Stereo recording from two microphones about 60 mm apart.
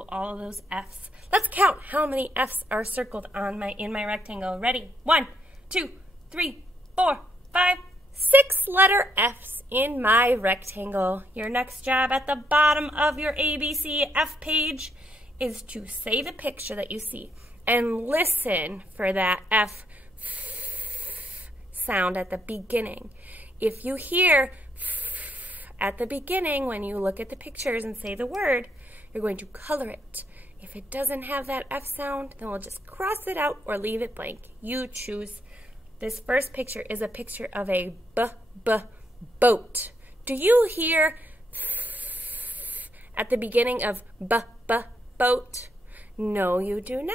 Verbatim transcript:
all of those F's. Let's count how many F's are circled on my in my rectangle. Ready? One, two, three, four, five, six letter F's in my rectangle. Your next job at the bottom of your A B C F page is to say the picture that you see and listen for that F sound at the beginning. If you hear at the beginning when you look at the pictures and say the word, you're going to color it. If it doesn't have that F sound, then we'll just cross it out or leave it blank. You choose. This first picture is a picture of a b b boat. Do you hear at the beginning of b b boat? No, you do not.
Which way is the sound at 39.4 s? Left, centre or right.
Right.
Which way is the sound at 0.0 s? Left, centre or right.
Centre.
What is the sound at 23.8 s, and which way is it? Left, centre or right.
A woman's voice, right.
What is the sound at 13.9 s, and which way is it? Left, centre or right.
A woman's voice, right.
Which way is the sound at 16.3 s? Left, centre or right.
Right.